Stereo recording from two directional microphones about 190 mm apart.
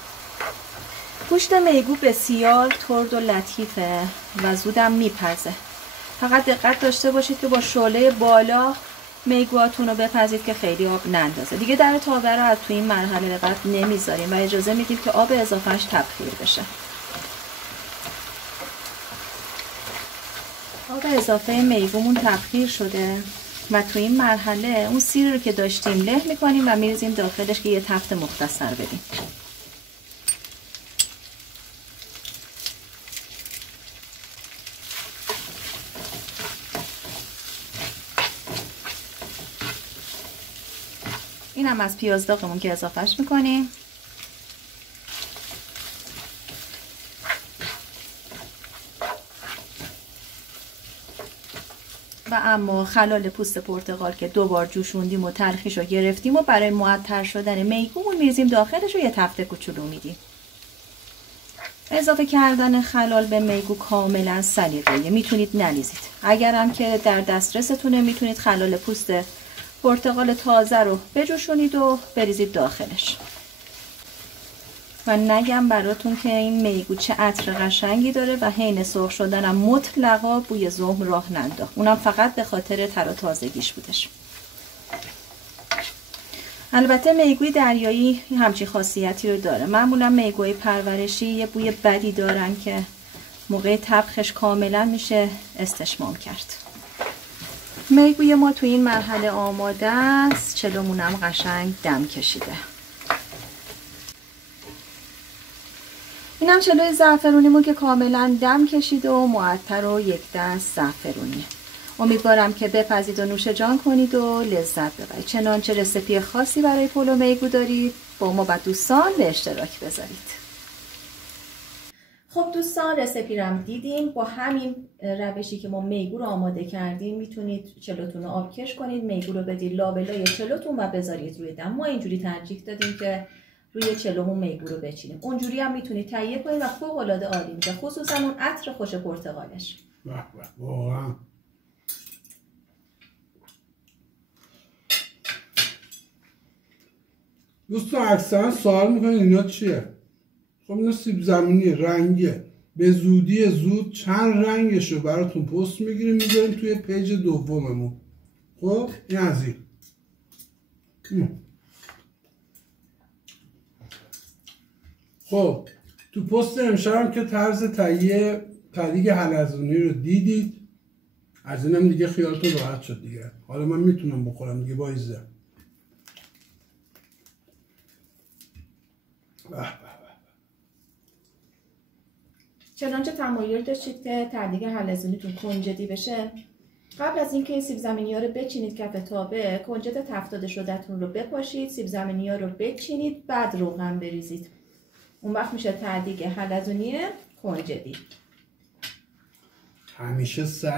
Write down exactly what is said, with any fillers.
گوشت میگو بسیار ترد و لطیفه و زودم میپزه. فقط دقت داشته باشید که با شعله بالا میگوهاتون رو بپزید که خیلی آب نندازه. دیگه در تابه رو از توی این مرحله دقت نمیذاریم و اجازه میدیم که آب اضافهش تبخیر بشه. آب اضافه میگومون تبخیر شده و توی این مرحله اون سیری رو که داشتیم له میکنیم و میریزیم داخلش که یه تفت مختصر بدیم. این هم از پیاز داغمون که اضافهش میکنیم. و اما خلال پوست پرتقال که دوبار جوشوندیم و تلخیش رو گرفتیم و برای معطر شدن میگومون میریزیم داخلش و یه تفته کوچولو میدیم. اضافه کردن خلال به میگو کاملا سلیقه‌ایه، میتونید نریزید. اگرم که در دسترستونه میتونید خلال پوست پرتقال تازه رو بجوشونید و بریزید داخلش. و نگم براتون که این میگو چه عطر قشنگی داره و حین سرخ شدنم مطلقا بوی زهم راه ننداخت. اونم فقط به خاطر تر و تازگیش بودش. البته میگوی دریایی همچین خاصیتی رو داره. معمولا میگوی پرورشی یه بوی بدی دارن که موقع طبخش کاملا میشه استشمام کرد. میگوی ما تو این مرحله آماده است. چلومونم قشنگ دم کشیده. اینم چلوی زعفرونیمون که کاملا دم کشیده و معطر و یک دست زعفرونیه. امیدوارم که بپزید و نوش جان کنید و لذت ببرید. چنانچه رسیپی خاصی برای پلو میگو دارید با ما و دوستان به اشتراک بذارید. خب دوستان، رسیپی رو هم دیدیم. با همین روشی که ما میگو رو آماده کردیم میتونید چلوتون رو آبکش کنید، میگو رو بدید لابلای چلوتون و بذارید روی دم. ما اینجوری ترجیح دادیم که روی چلومون میگو رو بچینیم. اونجوری هم میتونید تهیه کنید و فوق العاده عالی میشه، خصوصا اون عطر خوش پرتقالش. واقعا دوستان اکثرا سوال میکنن اینا چیه؟ خب اینا سیب زمینی رنگیه. به زودی زود چند رنگشو براتون پست میگیریم میذاریم توی پیج دوممون. خب این از این. خب تو پست امشب هم که طرز تهیه تدیگ حلزونی رو دیدید. از اینم دیگه خیالتون راحت شد دیگه. حالا من میتونم بخورم دیگه بایزه. چنانچه تمایل داشتید که تدیگ حلزونیتون کنجدی بشه، قبل از اینکه سیب زمینی ها رو بچینید کف تابه، کنجد تفتاده شدهتون رو بپاشید، سیب زمینی ها رو بچینید، بعد روغن بریزید. اون وقت میشه تدیگ حلزونی کنجدی. همیشه سعی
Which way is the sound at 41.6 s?
45° right (ahead or behind).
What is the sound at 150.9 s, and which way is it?
Speech, 5° right (ahead or behind).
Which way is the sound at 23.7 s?
35° right (ahead or behind).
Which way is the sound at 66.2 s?
35° right (ahead or behind).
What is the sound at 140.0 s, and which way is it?
Speech, centre (ahead or behind).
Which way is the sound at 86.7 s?
35° right (ahead or behind).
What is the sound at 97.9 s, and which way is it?
Speech, 15° right (ahead or behind).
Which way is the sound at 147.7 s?
5° right (ahead or behind).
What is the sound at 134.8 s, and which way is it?
A woman's voice, 10° left (ahead or behind).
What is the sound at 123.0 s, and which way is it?
Speech, 10° left (ahead or behind).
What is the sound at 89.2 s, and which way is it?
Sizzle, 35° right (ahead or behind).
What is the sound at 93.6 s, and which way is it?
Sizzle, 35° right (ahead or behind).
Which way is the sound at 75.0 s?
30° right (ahead or behind).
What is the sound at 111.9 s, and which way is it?
Speech, 20° right (ahead or behind).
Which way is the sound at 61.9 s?
35° right (ahead or behind).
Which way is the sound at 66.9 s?
30° right (ahead or behind).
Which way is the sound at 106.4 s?
20° right (ahead or behind).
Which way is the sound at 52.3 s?
40° right (ahead or behind).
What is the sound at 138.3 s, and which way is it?
A woman's voice, 10° left (ahead or behind).